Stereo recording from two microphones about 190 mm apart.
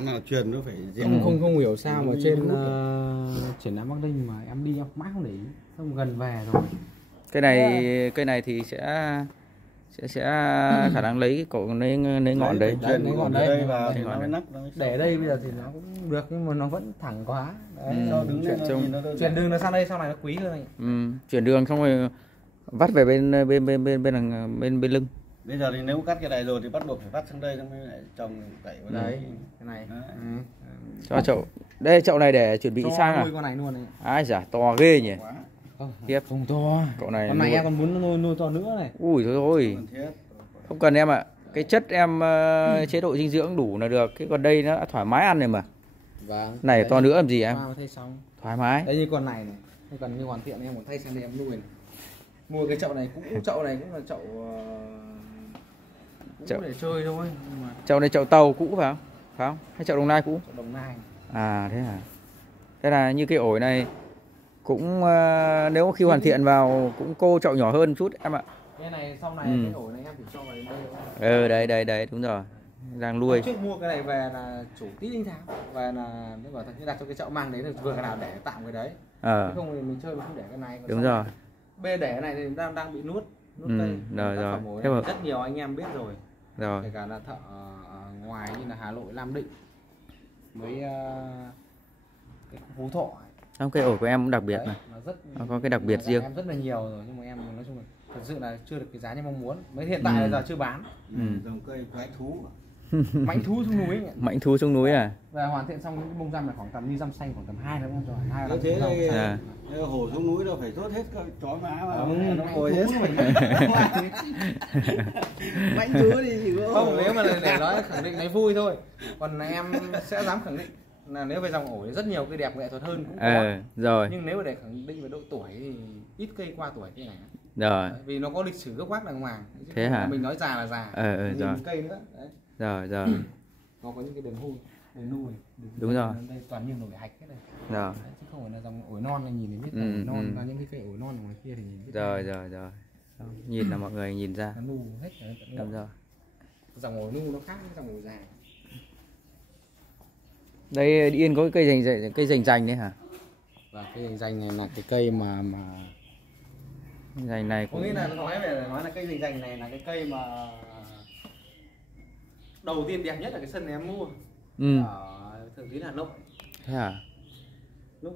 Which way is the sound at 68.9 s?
25° left (ahead or behind).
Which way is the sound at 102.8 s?
15° right (ahead or behind).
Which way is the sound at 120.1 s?
15° right (ahead or behind).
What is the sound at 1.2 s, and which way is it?
Speech, 35° right (ahead or behind).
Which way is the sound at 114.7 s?
5° right (ahead or behind).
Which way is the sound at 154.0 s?
20° left (ahead or behind).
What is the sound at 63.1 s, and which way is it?
Speech, 5° right (ahead or behind).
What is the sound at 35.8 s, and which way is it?
Speech, 30° left (ahead or behind).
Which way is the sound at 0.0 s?
65° right (ahead or behind).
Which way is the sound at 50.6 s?
50° right (ahead or behind).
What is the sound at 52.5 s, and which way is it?
Speech, 40° right (ahead or behind).